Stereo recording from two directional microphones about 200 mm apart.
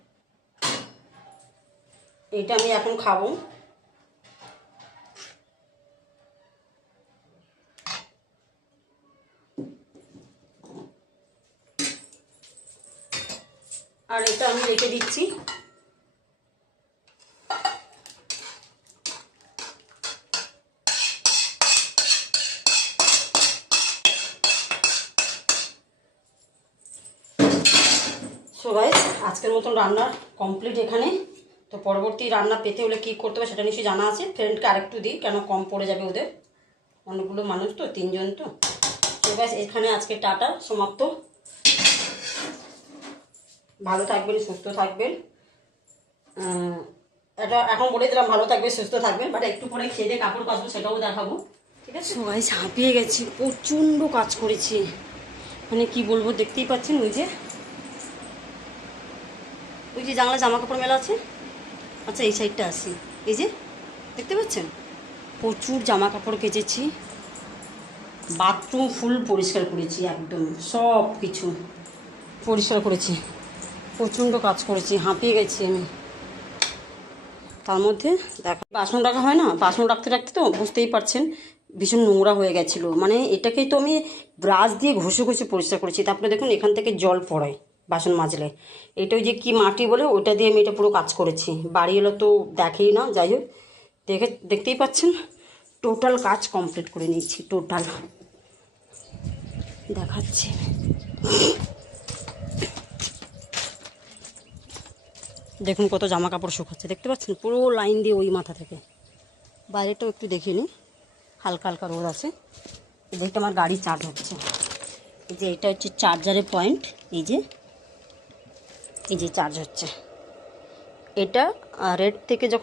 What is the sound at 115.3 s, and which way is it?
A woman's voice, 25° right (ahead or behind).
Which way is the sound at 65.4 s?
15° right (ahead or behind).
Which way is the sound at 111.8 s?
Centre (ahead or behind).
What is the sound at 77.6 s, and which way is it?
A woman's voice, 15° right (ahead or behind).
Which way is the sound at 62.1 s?
Centre (ahead or behind).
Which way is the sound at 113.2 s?
15° right (ahead or behind).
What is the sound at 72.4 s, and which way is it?
A woman's voice, 20° right (ahead or behind).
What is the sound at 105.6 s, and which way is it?
Speech, 5° right (ahead or behind).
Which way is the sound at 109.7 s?
20° left (ahead or behind).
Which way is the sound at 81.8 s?
10° right (ahead or behind).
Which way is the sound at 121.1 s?
Centre (ahead or behind).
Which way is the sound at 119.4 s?
5° right (ahead or behind).